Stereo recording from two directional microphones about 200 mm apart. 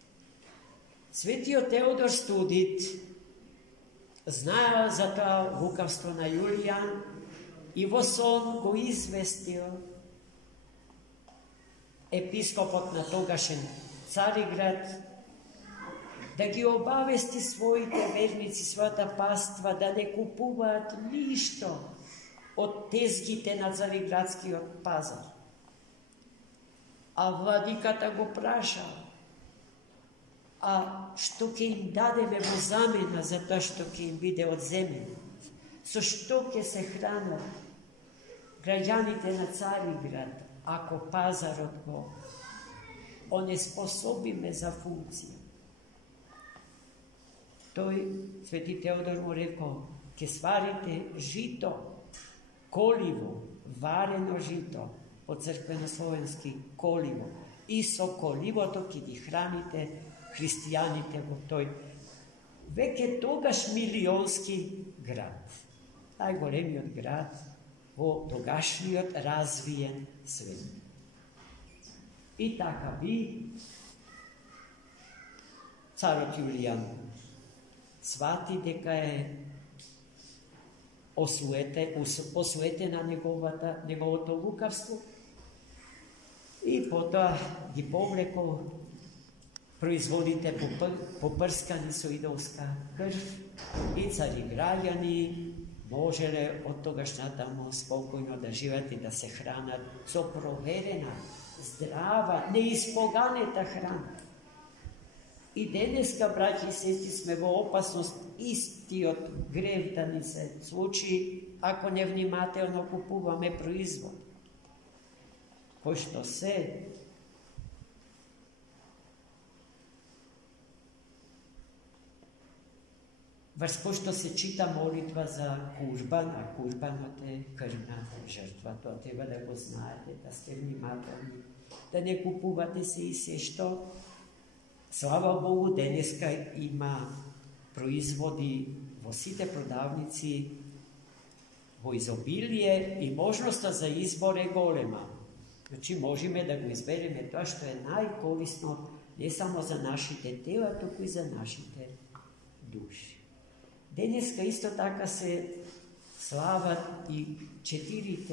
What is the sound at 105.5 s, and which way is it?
A man's voice, 55° left (ahead or behind).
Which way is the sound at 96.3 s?
55° left (ahead or behind).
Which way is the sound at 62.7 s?
55° left (ahead or behind).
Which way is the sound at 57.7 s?
55° left (ahead or behind).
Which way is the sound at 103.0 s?
50° left (ahead or behind).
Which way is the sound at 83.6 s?
55° left (ahead or behind).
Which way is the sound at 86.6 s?
55° left (ahead or behind).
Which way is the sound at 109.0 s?
55° left (ahead or behind).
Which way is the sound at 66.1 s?
50° left (ahead or behind).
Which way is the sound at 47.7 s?
60° left (ahead or behind).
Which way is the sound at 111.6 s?
55° left (ahead or behind).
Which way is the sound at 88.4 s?
60° left (ahead or behind).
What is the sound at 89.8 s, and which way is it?
A man's voice, 60° left (ahead or behind).